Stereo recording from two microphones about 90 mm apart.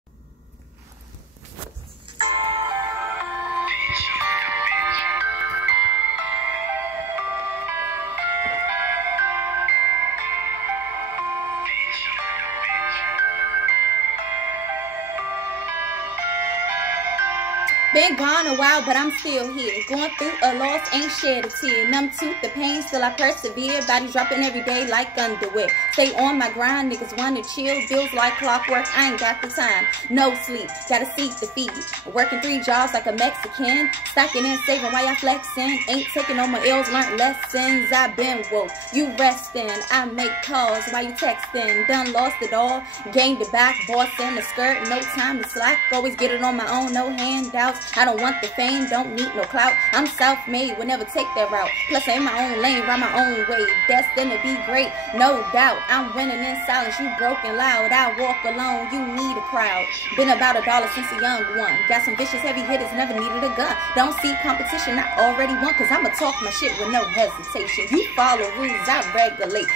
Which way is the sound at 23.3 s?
65° right (ahead or behind).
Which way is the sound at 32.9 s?
60° right (ahead or behind).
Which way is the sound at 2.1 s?
65° right (ahead or behind).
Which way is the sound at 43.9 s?
15° right (ahead or behind).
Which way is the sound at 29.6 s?
35° left (ahead or behind).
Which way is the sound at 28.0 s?
15° right (ahead or behind).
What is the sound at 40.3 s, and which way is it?
Music, 20° right (ahead or behind).